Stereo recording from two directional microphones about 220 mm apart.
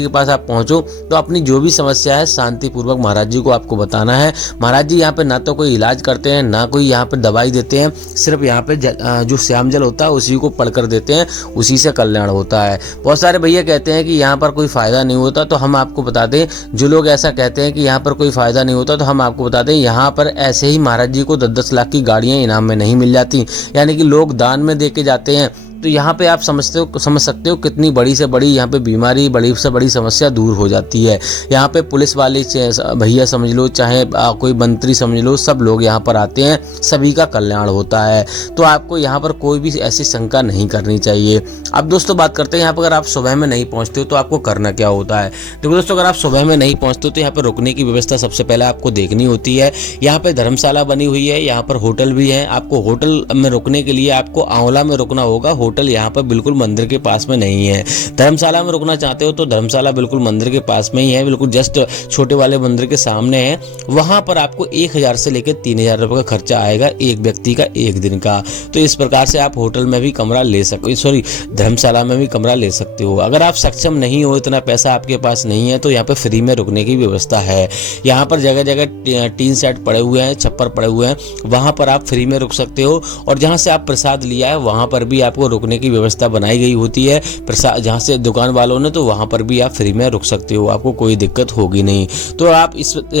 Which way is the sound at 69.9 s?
35° left (ahead or behind).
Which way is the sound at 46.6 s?
50° left (ahead or behind).